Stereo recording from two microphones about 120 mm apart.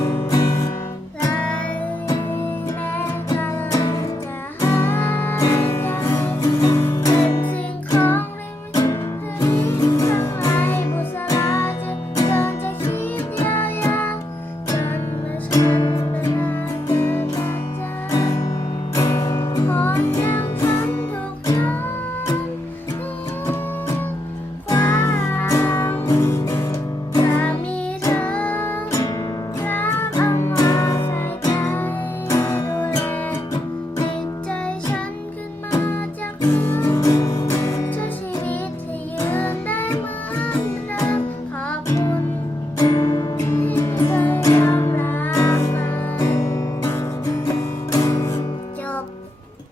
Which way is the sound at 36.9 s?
30° left (ahead or behind).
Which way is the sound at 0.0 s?
30° left (ahead or behind).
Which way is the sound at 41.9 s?
25° left (ahead or behind).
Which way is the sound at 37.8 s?
15° left (ahead or behind).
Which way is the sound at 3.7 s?
30° left (ahead or behind).